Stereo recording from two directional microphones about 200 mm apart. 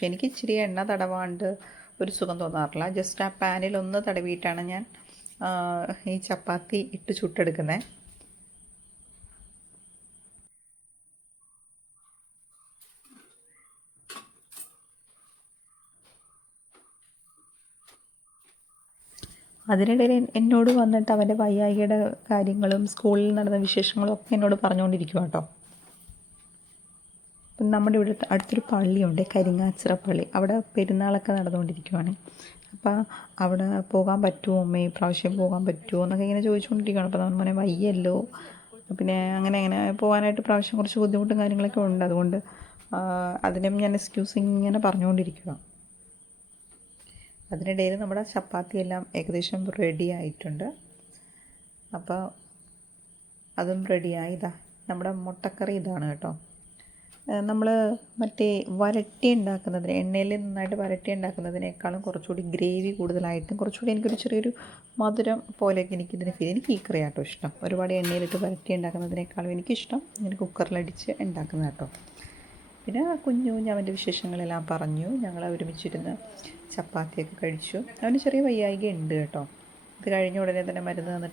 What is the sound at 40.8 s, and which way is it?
Speech, 40° left (ahead or behind).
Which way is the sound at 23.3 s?
25° left (ahead or behind).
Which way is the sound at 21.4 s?
30° left (ahead or behind).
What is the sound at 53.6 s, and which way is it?
A woman's voice, 15° right (ahead or behind).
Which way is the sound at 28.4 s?
45° left (ahead or behind).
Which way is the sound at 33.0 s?
20° left (ahead or behind).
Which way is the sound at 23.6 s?
35° left (ahead or behind).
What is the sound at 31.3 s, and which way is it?
Speech, 40° left (ahead or behind).